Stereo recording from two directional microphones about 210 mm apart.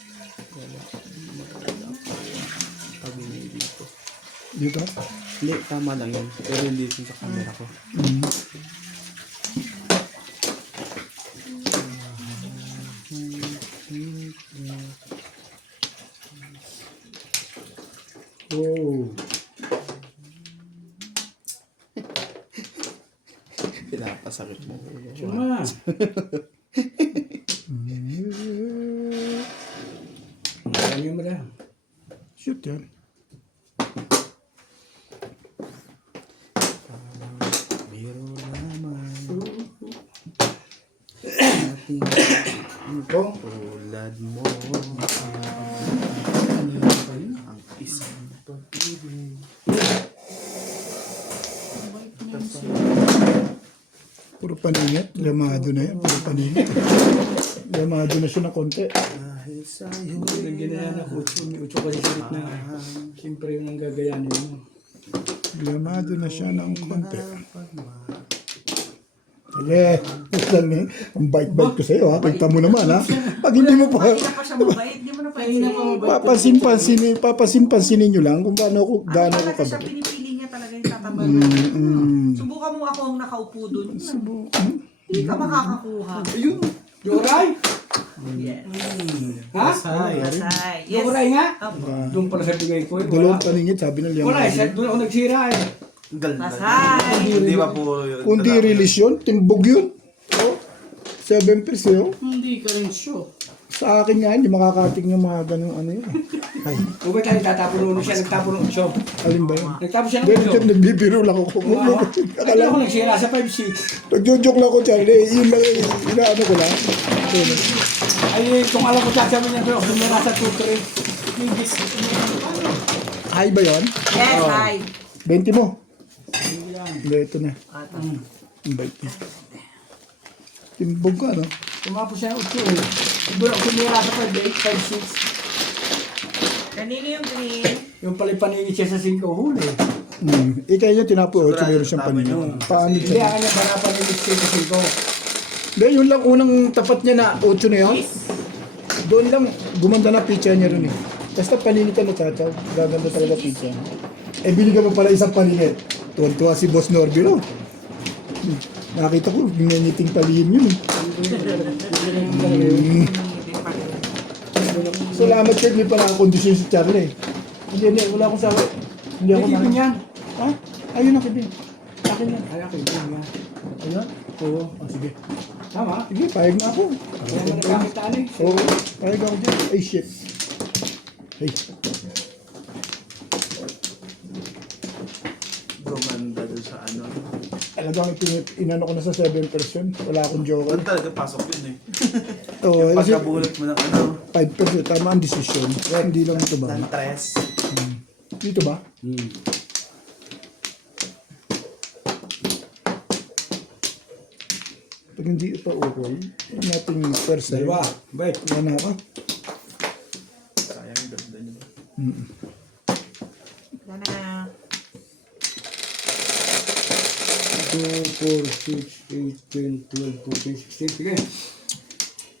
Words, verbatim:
Wala. Wala pa. Tabi na yun dito. Dito? Hindi, tama lang yun. Pero hindi dito sa camera ko. Mm. Oh. Pinapasakit mo. Chuma. Marami mo na. Shoot yan. Biro naman. Ating tulad mo. Ang isang pag-ibig. Puro paningat. Lamado na yan. Puro paningat. Lamado na siya na konti. Dahil sa'yo yung ginaya na kutso. May utso kasi sirit na. Siyempre yung gagayanin mo. Lamado na siya ng konti. Sige. Ang bite-bite ko sa'yo ha. Kita mo naman ha. Pag hindi mo pa. Hindi pa siya mabait. Hindi mo na pa. Papasin-pansinin. Papasin-pansinin nyo lang kung gaano ko kabait. Kasi siya pinipili niya talaga yung tatabal. Subukan mo ako ang nakaupo dun. Subukan. Hindi ka makakakuha. Ayun. Yoray? Yes. Ha? Yoray. Yoray nga? Doon pala sa bigay ko. Dalawang paningit, sabi ng liyaman. Wala, doon ako nagsira eh. Masay. Hindi ba po yun? Kung di release yun, timbog yun. seven percent. Hindi ka rin sure. Sa akin nga, hindi makakating yung mga ganong ano yun. Kung ba't tayo tatapon siya, nagtapon ng show? Alin ba yun? Nagtapon siya ng show. Dito, nagbibiro lang ako. Akala ko nagsira sa five six. Nagjojoke lang ako, Charlie. Yun lang, inaano ko lang. Ay, kung alam ko sasabi niya, pero sumira sa two three. High ba yun? Yes, high. twenty mo? Hindi, ito na. Ang bait niya. Timbog ka, no? Tumapo siya ng eight eh. Siguro ako sumira sa five eight, five six. Kanino yung green? Yung pala paningit siya sa cinco huli. Hmm. Ikay niya tinapo eight, meron siyang paningit. Paano siya? Hindi, kanya para paningit siya sa cinco. Hindi, yun lang unang tapat niya na eight na yun. Doon lang, gumanda na picture niya rin eh. Basta paningit ka na chachaw, gaganda talaga picture. Eh, binigyan mo pala isang paningit. Tuwan-tuwa si Boss Norby, no? Nakita ko, nangiting palihim yun. mm. Salamat siya, hindi pa nakakondisyon si Charlie. Hindi, hindi, wala akong sabi. Hindi ako nakakondisyon yan. Ha? Ayun ang kibin. Akin yan. Ay, akin yan. Ayun? Oo. Oh, sige. Tama? Sige, pahig na ako. Kaya mo nagkakitaan eh. Oo, pahig ako dyan. Ay, shit. Ay. Gumanda doon sa ano. Talagang inano ko na sa seven percent. Wala akong joker. Ano talaga pasok yun eh. Oo. Yung pagkabulat mo ng ano. five percent. Tama ang desisyon. Kaya hindi lang ito ba? Nantres. Hmm. Dito ba? Hmm. Pag hindi ito okay, yung nating first time. Diba? Bait. Wala na ako. Sayang ganda nyo ba? Hmm. Wala na. two, four, six, eight, ten, twelve, fourteen, sixteen. Sige.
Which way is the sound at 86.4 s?
5° right (ahead or behind).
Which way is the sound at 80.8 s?
10° right (ahead or behind).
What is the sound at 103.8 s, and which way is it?
Speech, 50° left (ahead or behind).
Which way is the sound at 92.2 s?
25° left (ahead or behind).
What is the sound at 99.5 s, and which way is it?
Speech, 45° left (ahead or behind).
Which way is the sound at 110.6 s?
55° left (ahead or behind).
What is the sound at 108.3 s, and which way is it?
Speech, 30° left (ahead or behind).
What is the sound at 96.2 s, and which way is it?
Speech, 10° right (ahead or behind).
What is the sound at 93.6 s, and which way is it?
Speech, 45° left (ahead or behind).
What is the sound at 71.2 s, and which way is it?
Speech, 35° left (ahead or behind).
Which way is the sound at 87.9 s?
45° left (ahead or behind).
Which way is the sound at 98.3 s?
40° left (ahead or behind).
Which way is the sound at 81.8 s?
40° left (ahead or behind).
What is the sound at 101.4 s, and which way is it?
Speech, 50° left (ahead or behind).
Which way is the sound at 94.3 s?
30° left (ahead or behind).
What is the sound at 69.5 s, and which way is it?
Speech, 45° left (ahead or behind).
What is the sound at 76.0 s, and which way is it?
Speech, 30° left (ahead or behind).